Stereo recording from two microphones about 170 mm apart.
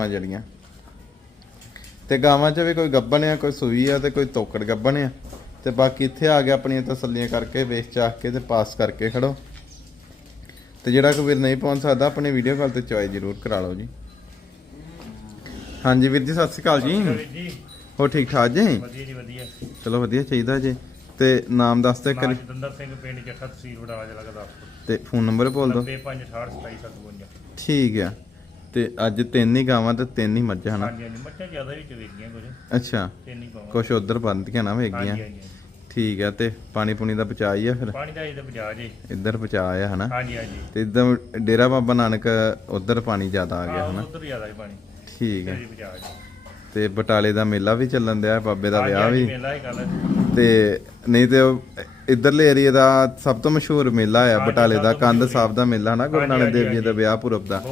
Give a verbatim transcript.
ਜਿਹੜੀਆਂ ਤੇ ਗਾਵਾਂ 'ਚ ਵੀ ਕੋਈ ਗੱਬਣ ਆ, ਕੋਈ ਸੂਈ ਆ ਤੇ ਕੋਈ ਤੋਕੜ ਗੱਬਣ ਆ। ਤੇ ਬਾਕੀ ਇੱਥੇ ਆ ਕੇ ਆਪਣੀਆਂ ਤਸੱਲੀਆਂ ਕਰਕੇ ਵੇਚ ਚਾਹ ਕੇ ਤੇ ਪਾਸ ਕਰਕੇ ਖੜੋ। ਤੇ ਜਿਹੜਾ ਕੋਈ ਵੀਰ ਨਹੀਂ ਪਹੁੰਚ ਸਕਦਾ ਆਪਣੀ ਵੀਡੀਓ ਕਾਲ ਤੇ ਚੁਆਈ ਜ਼ਰੂਰ ਕਰਾ ਲਓ ਜੀ। ਹਾਂਜੀ ਵੀਰ ਜੀ ਸਤਿ ਸ਼੍ਰੀ ਅਕਾਲ ਜੀ। ਹੋ ਠੀਕ ਠਾਕ ਜੀ? ਵਧੀਆ ਜੀ ਵਧੀਆ। ਚਲੋ ਵਧੀਆ ਚਾਹੀਦਾ ਜੀ। ਤੇ ਨਾਮ ਦੱਸ ਦੇ ਕਰੀ। ਜਤਿੰਦਰ ਸਿੰਘ ਪਿੰਡ ਜੱਟਾ ਤਹਿਸੀਲ ਵਡਾਲਾ ਜ਼ਿਲ੍ਹਾ ਗੁਰਦਾਸਪੁਰ। ਤੇ ਫੋਨ ਨੰਬਰ ਬੋਲ ਦਿਓ। ਨੱਬੇ ਪੰਜ ਅਠਾਹਠ ਸਤਾਈ ਸੱਤ ਬਵੰਜਾ। ਠੀਕ ਆ। ਤੇ ਅੱਜ ਤਿੰਨ ਹੀ ਗਾਵਾਂ ਤੇ ਤਿੰਨ ਹੀ ਮੱਝਾਂ ਹਨਾ? ਹਾਂਜੀ ਹਾਂਜੀ ਮੱਝਾਂ ਜ਼ਿਆਦਾ ਵਿੱਚ ਵੇਚ ਗਈਆਂ ਕੁਝ। ਅੱਛਾ ਤਿੰਨ ਹੀ ਪਾਵਾਂ ਕੁਝ ਉਧਰ ਬੰਦ ਕੇ ਨਾ ਵੇਚ ਗਈਆਂ। ਠੀਕ ਆ। ਤੇ ਪਾਣੀ ਪੂਣੀ ਦਾ ਬਚਾ ਹੀ ਆ ਫਿਰ? ਪਾਣੀ ਦਾ ਇਹਦਾ ਬਚਾ ਜੀ। ਇੱਧਰ ਬਚਾ ਆ ਹਨਾ? ਹਾਂਜੀ ਹਾਂਜੀ। ਤੇ ਇਦਾਂ ਡੇਰਾ ਬਾਬਾ ਨਾਨਕ ਉਧਰ ਪਾਣੀ ਜ਼ਿਆਦਾ ਆ ਗਿਆ ਹਨਾ? ਉਧਰ ਜ਼ਿਆਦਾ ਹੈ ਪਾਣੀ। ਠੀਕ ਆ। ਤੇ ਬਟਾਲੇ ਦਾ ਮੇਲਾ ਵੀ ਚੱਲਣ ਦਿਆ, ਬਾਬੇ ਦਾ ਵਿਆਹ ਵੀ। ਤੇ ਨਹੀਂ ਤੇ ਇਧਰਲੇ ਏਰੀਏ ਦਾ ਸਭ ਤੋਂ ਮਸ਼ਹੂਰ ਮੇਲਾ ਆ ਬਟਾਲੇ ਦਾ ਕੰਧ ਸਾਹਿਬ ਦਾ ਮੇਲਾ ਹਨਾ, ਗੁਰੂ ਨਾਨਕ ਦੇਵ ਜੀ ਦਾ ਵਿਆਹ ਪੁਰਬ ਦਾ।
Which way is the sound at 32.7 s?
20° left (ahead or behind).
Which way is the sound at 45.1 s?
20° left (ahead or behind).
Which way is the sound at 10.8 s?
20° left (ahead or behind).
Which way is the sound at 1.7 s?
20° left (ahead or behind).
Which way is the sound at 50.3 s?
20° left (ahead or behind).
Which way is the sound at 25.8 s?
Centre (ahead or behind).